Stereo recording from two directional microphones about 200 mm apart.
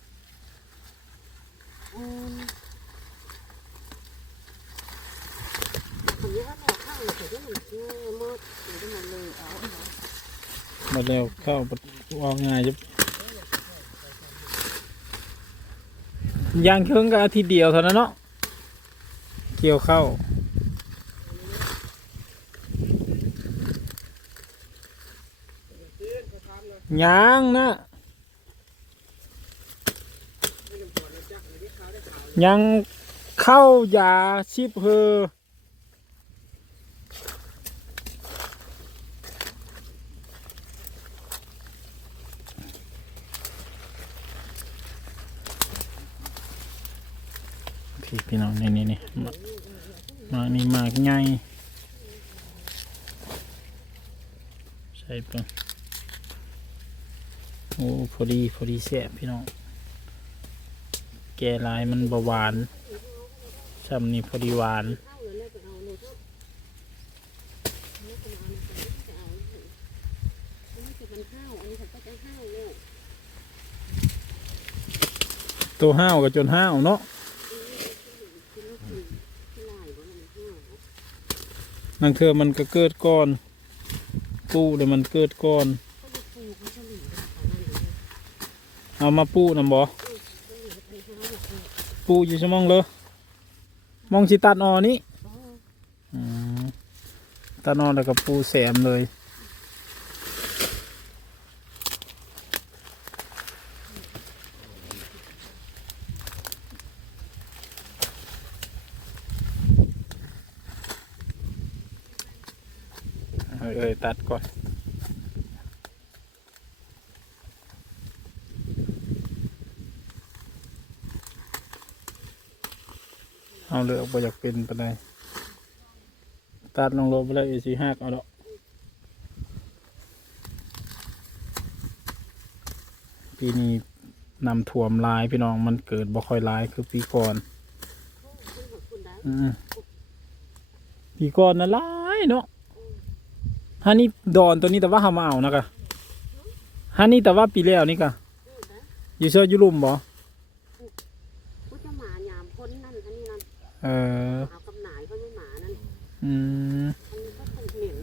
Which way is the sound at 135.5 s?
5° left (ahead or behind).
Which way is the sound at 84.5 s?
20° left (ahead or behind).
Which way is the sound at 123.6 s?
15° left (ahead or behind).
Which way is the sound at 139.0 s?
15° left (ahead or behind).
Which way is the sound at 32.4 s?
5° right (ahead or behind).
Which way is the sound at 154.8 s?
15° left (ahead or behind).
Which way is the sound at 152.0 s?
10° left (ahead or behind).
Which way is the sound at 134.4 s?
5° left (ahead or behind).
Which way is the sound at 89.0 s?
25° left (ahead or behind).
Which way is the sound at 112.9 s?
5° left (ahead or behind).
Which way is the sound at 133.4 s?
20° left (ahead or behind).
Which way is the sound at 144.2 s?
20° left (ahead or behind).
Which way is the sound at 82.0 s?
25° left (ahead or behind).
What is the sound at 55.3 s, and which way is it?
Crumpling, 20° left (ahead or behind).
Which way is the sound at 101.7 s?
30° right (ahead or behind).